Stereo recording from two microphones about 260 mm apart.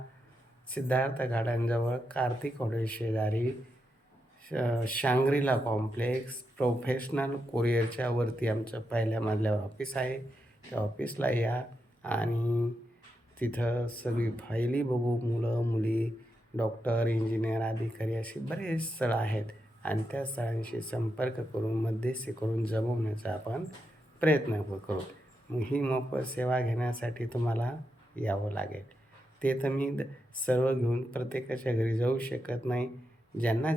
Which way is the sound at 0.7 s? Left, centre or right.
Centre.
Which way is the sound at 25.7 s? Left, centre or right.
Centre.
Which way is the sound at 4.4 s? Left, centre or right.
Centre.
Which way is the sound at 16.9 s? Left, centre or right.
Centre.